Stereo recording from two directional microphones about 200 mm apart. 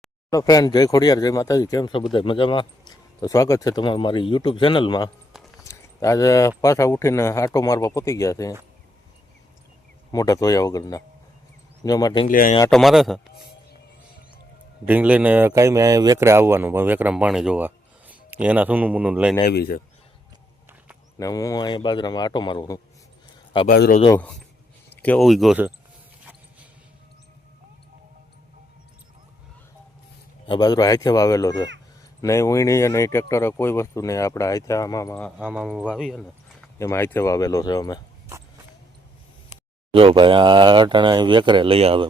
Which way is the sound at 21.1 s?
15° left (ahead or behind).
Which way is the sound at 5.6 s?
15° left (ahead or behind).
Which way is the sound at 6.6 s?
15° left (ahead or behind).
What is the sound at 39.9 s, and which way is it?
Speech, 30° right (ahead or behind).